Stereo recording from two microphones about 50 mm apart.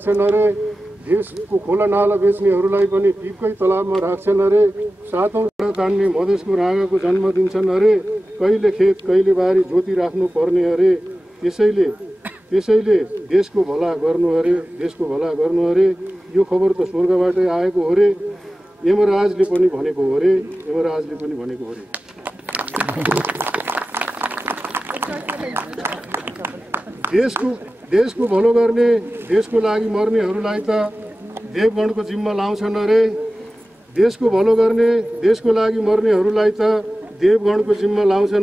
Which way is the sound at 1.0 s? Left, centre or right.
Right.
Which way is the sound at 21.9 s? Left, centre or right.
Right.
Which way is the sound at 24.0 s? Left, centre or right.
Right.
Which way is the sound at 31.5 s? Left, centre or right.
Centre.